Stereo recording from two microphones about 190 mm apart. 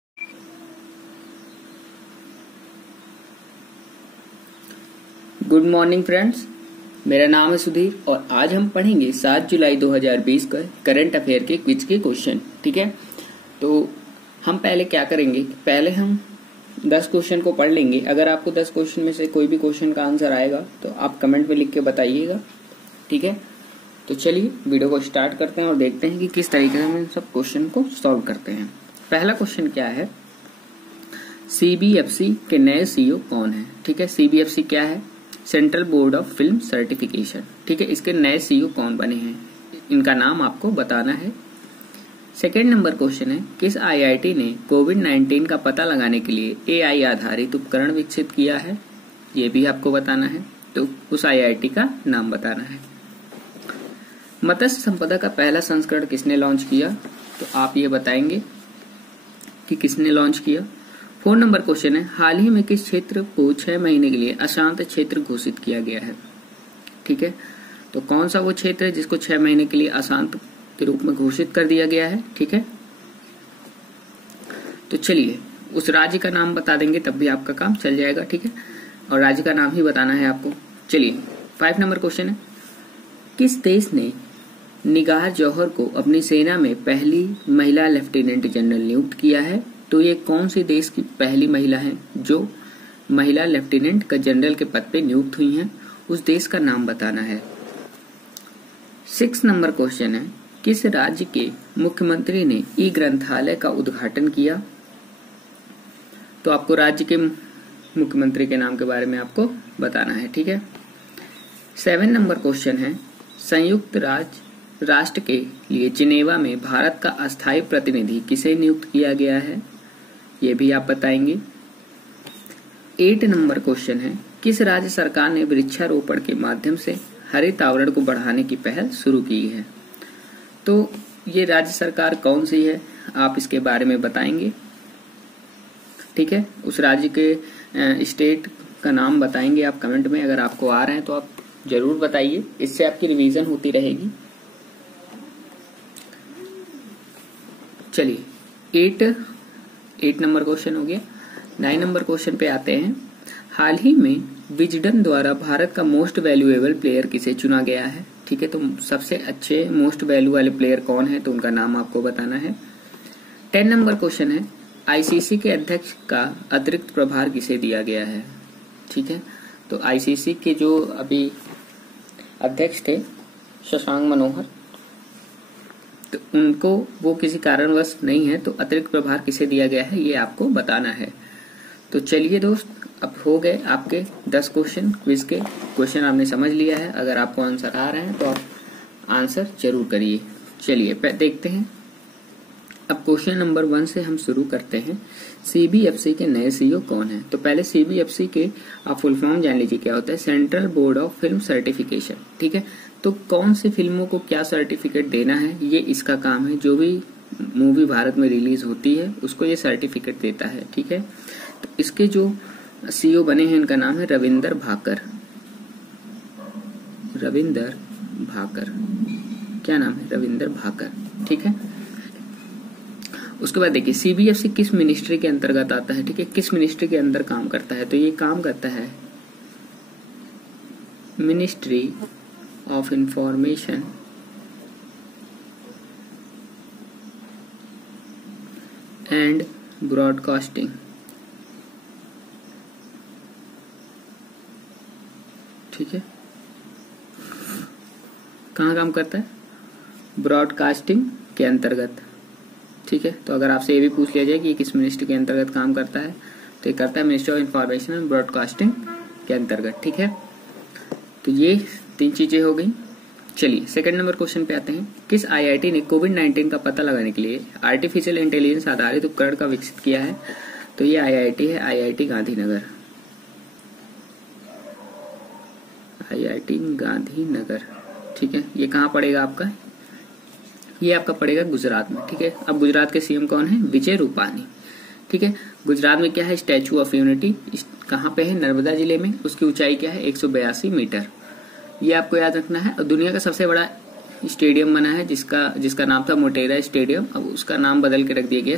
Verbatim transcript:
Good morning friends, मेरा नाम है सुधीर और आज हम पढ़ेंगे सात जुलाई दो हज़ार बीस का करंट अफेयर के क्विज के क्वेश्चन। ठीक है, तो हम पहले क्या करेंगे, पहले हम दस क्वेश्चन को पढ़ लेंगे। अगर आपको दस क्वेश्चन में से कोई भी क्वेश्चन का आंसर आएगा तो आप कमेंट में लिख के बताइएगा। ठीक है, तो चलिए वीडियो को स्टार्ट करते हैं और देखते हैं कि किस तरीके से हम इन सब क्वेश्चन को सॉल्व करते हैं। पहला क्वेश्चन क्या है, सीबीएफसी के नए सीईओ कौन है। ठीक है, सीबीएफसी क्या है, central board of film certification. ठीक है, इसके नए सीईओ कौन बने हैं, इनका नाम आपको बताना है। सेकेंड नंबर क्वेश्चन है, किस आईआईटी ने कोविड नाइन्टीन का पता लगाने के लिए एआई आधारित उपकरण विकसित किया है, ये भी आपको बताना है, तो उस आईआईटी का नाम बताना है। मत्स्य संपदा का पहला संस्करण किसने लॉन्च किया, तो आप ये बताएंगे कि किसने लॉन्च किया। फोर नंबर क्वेश्चन है, हाल ही में किस क्षेत्र को छह महीने के लिए अशांत क्षेत्र घोषित किया गया है। ठीक है, तो कौन सा वो क्षेत्र है जिसको छह महीने के लिए अशांत के रूप में घोषित कर दिया गया है। ठीक है, तो चलिए उस राज्य का नाम बता देंगे तब भी आपका काम चल जाएगा। ठीक है, और राज्य का नाम ही बताना है आपको। चलिए फाइव नंबर क्वेश्चन है, किस देश ने निगार जौहर को अपनी सेना में पहली महिला लेफ्टिनेंट जनरल नियुक्त किया है, तो ये कौन सी देश की पहली महिला है जो महिला लेफ्टिनेंट का जनरल के पद पे नियुक्त हुई हैं, उस देश का नाम बताना है। सिक्स नंबर क्वेश्चन है, किस राज्य के मुख्यमंत्री ने ई ग्रंथालय का उद्घाटन किया, तो आपको राज्य के मुख्यमंत्री के नाम के बारे में आपको बताना है। ठीक है, सेवन नंबर क्वेश्चन है, संयुक्त राज्य राष्ट्र के लिए जिनेवा में भारत का अस्थायी प्रतिनिधि किसे नियुक्त किया गया है, ये भी आप बताएंगे। एट नंबर क्वेश्चन है, किस राज्य सरकार ने वृक्षारोपण के माध्यम से हरित आवरण को बढ़ाने की पहल शुरू की है, तो ये राज्य सरकार कौन सी है, आप इसके बारे में बताएंगे। ठीक है, उस राज्य के स्टेट का नाम बताएंगे आप कमेंट में, अगर आपको आ रहे हैं तो आप जरूर बताइए, इससे आपकी रिवीजन होती रहेगी। चलिए एट एट नंबर क्वेश्चन हो गया। नाइन नंबर क्वेश्चन पे आते हैं, हाल ही में विजडन द्वारा भारत का मोस्ट वैल्यूएबल प्लेयर किसे चुना गया है। ठीक है, तो सबसे अच्छे मोस्ट वैल्यू वाले प्लेयर कौन है, तो उनका नाम आपको बताना है। टेन नंबर क्वेश्चन है, आईसीसी के अध्यक्ष का अतिरिक्त प्रभार किसे दिया गया है। ठीक है, तो आईसीसी के जो अभी अध्यक्ष थे शशांक मनोहर, तो उनको वो किसी कारणवश नहीं है, तो अतिरिक्त प्रभार किसे दिया गया है ये आपको बताना है। तो चलिए दोस्त, अब हो गए आपके दस क्वेश्चन क्विज के क्वेश्चन आपने समझ लिया है। अगर आपको आंसर आ रहे हैं तो आप आंसर जरूर करिए। चलिए देखते हैं, अब क्वेश्चन नंबर वन से हम शुरू करते हैं। सीबीएफसी के नए सीईओ कौन है, तो पहले सीबीएफसी के आप फुल फॉर्म जान लीजिए क्या होता है, central board of film certification. ठीक है, तो कौन सी फिल्मों को क्या सर्टिफिकेट देना है ये इसका काम है, जो भी मूवी भारत में रिलीज होती है उसको ये सर्टिफिकेट देता है। ठीक है, तो इसके जो सीईओ बने हैं इनका नाम है रविंदर भाकर। रविंदर भाकर, क्या नाम है, रविंदर भाकर। ठीक है, उसके बाद देखिए सीबीएफसी किस मिनिस्ट्री के अंतर्गत आता है। ठीक है, किस मिनिस्ट्री के अंदर काम करता है, तो ये काम करता है ministry of information and broadcasting. ठीक है, कहाँ काम करता है, ब्रॉडकास्टिंग के अंतर्गत। ठीक है, तो अगर आपसे ये भी पूछ लिया जाए कि किस मिनिस्ट्री के अंतर्गत काम करता है, तो ये करता है ministry of information and broadcasting के अंतर्गत। ठीक है, तो ये तीन चीजें हो गई। चलिए सेकंड नंबर क्वेश्चन पे आते हैं, किस आईआईटी ने कोविड नाइन्टीन का पता लगाने के लिए आर्टिफिशियल इंटेलिजेंस आधारित उपकरण का विकसित किया है, तो ये आईआईटी है आईआईटी गांधीनगर। आईआईटी गांधीनगर। ठीक है, ये कहाँ पड़ेगा आपका, ये आपका पड़ेगा गुजरात में। ठीक है, अब गुजरात के सीएम कौन है, विजय रूपानी। ठीक है, गुजरात में क्या है, स्टैचू ऑफ यूनिटी कहाँ पे है, नर्मदा जिले में, उसकी ऊंचाई क्या है एक सौ बयासी मीटर, ये आपको याद रखना है। और दुनिया का सबसे बड़ा स्टेडियम बना है जिसका जिसका नाम था मोटेरा स्टेडियम, अब उसका नाम बदल के रख दिया गया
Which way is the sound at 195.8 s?
55° right (ahead or behind).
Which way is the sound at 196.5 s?
90° right.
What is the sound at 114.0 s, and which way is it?
Speech, 80° right.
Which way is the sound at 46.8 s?
55° right (ahead or behind).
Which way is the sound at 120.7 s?
90° right.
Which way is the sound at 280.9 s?
65° right (ahead or behind).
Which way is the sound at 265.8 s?
55° right (ahead or behind).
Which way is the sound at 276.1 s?
80° right.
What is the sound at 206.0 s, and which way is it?
Speech, 65° right (ahead or behind).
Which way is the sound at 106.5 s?
70° right (ahead or behind).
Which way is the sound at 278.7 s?
90° right.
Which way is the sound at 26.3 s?
70° right (ahead or behind).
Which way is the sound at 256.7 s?
65° right (ahead or behind).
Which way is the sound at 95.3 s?
70° right (ahead or behind).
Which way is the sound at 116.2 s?
75° right (ahead or behind).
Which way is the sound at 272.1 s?
75° right (ahead or behind).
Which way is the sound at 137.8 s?
85° right.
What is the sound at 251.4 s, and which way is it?
Speech, 65° right (ahead or behind).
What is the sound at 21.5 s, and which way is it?
Speech, 20° left (ahead or behind).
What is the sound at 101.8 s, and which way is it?
Speech, 65° right (ahead or behind).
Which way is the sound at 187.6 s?
45° right (ahead or behind).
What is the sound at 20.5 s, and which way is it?
Speech, 40° right (ahead or behind).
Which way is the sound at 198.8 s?
90° right.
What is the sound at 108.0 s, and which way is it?
Speech, 80° right.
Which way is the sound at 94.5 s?
85° right.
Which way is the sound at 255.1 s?
90° right.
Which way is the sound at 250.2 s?
90° right.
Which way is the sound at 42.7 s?
60° right (ahead or behind).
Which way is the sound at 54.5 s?
60° right (ahead or behind).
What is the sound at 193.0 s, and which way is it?
Speech, 80° right.